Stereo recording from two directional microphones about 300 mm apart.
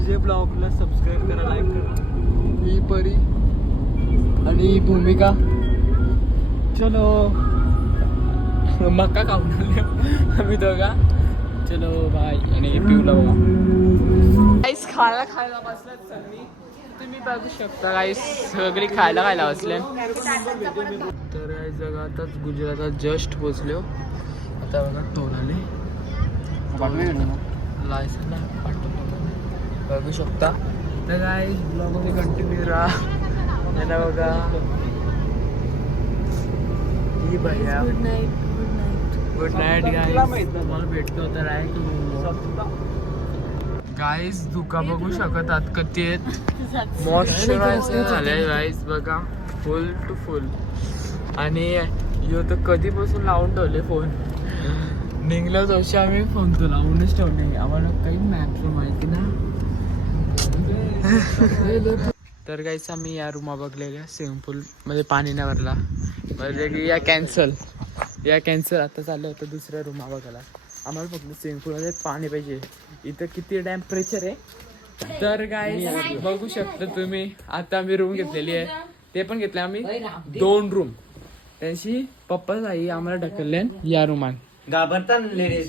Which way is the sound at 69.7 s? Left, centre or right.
Centre.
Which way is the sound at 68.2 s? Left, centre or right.
Right.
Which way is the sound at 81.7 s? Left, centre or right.
Centre.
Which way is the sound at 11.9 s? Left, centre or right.
Centre.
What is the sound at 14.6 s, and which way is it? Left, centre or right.
A woman's voice, centre.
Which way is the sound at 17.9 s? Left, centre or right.
Centre.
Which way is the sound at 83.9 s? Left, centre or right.
Centre.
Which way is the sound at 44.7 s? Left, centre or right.
Centre.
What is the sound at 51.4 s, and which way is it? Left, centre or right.
Speech, centre.